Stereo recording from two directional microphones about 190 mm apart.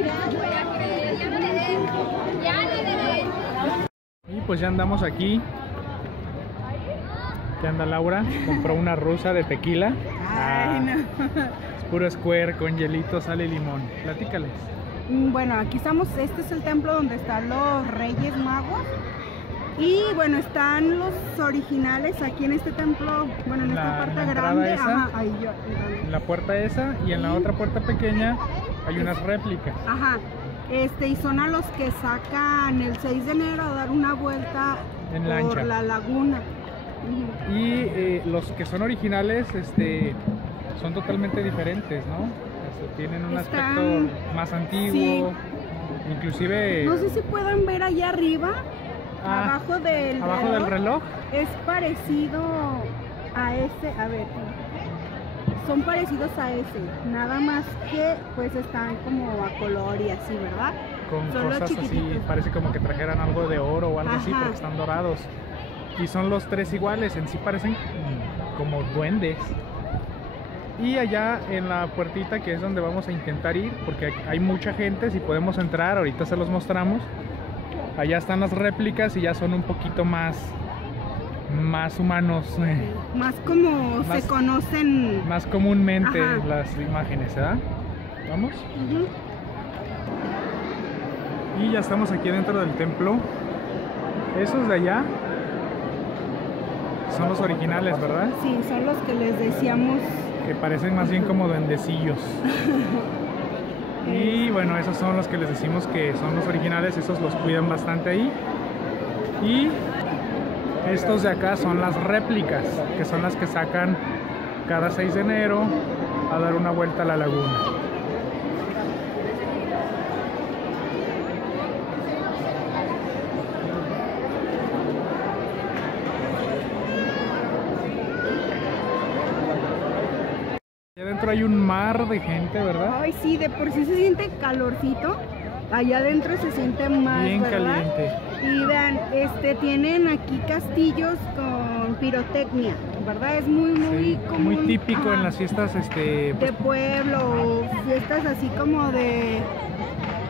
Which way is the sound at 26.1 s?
5° right (ahead or behind).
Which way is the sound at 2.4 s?
40° left (ahead or behind).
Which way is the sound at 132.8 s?
25° left (ahead or behind).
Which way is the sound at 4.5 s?
10° left (ahead or behind).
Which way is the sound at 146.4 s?
25° left (ahead or behind).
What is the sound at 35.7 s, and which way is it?
A woman's voice, 20° left (ahead or behind).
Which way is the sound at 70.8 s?
5° right (ahead or behind).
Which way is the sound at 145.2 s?
5° right (ahead or behind).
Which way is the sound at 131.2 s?
Centre (ahead or behind).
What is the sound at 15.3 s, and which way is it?
Speech, 25° left (ahead or behind).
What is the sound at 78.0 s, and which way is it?
Speech, 5° left (ahead or behind).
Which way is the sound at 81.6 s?
10° left (ahead or behind).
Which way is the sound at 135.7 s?
25° left (ahead or behind).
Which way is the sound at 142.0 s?
25° left (ahead or behind).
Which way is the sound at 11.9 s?
10° right (ahead or behind).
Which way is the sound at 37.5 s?
10° right (ahead or behind).